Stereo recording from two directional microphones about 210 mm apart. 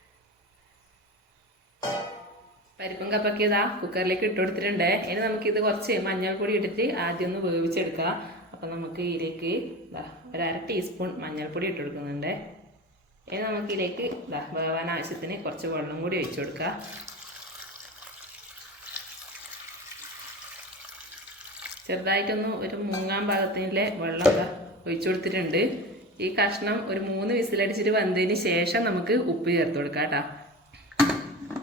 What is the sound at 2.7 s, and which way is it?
Speech, 50° right (ahead or behind).